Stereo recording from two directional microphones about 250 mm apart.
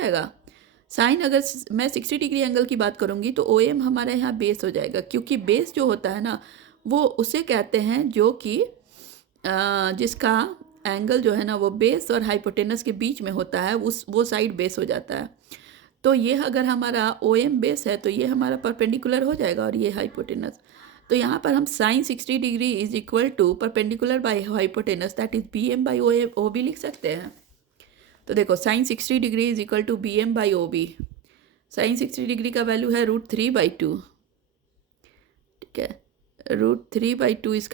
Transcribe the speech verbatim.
जाएगा। साइन अगर मैं सिक्सटी डिग्री एंगल की बात करूँगी तो ओ एम हमारे यहाँ बेस हो जाएगा, क्योंकि बेस जो होता है ना वो उसे कहते हैं जो कि जिसका एंगल जो है ना वो बेस और हाइपोटेनस के बीच में होता है, उस वो साइड बेस हो जाता है। तो ये अगर हमारा ओ एम बेस है तो ये हमारा परपेंडिकुलर हो जाएगा और ये हाइपोटेनस। तो यहाँ पर हम sine sixty degree is equal to perpendicular by hypotenuse that is B M by O M O B लिख सकते हैं। तो देखो sine sixty degree is equal to be M by O B. Sine sixty degree का value है root three by two, ठीक है, root three by two इसका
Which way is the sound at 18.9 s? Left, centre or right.
Right.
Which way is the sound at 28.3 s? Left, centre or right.
Right.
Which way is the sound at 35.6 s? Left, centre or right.
Right.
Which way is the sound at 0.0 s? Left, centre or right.
Right.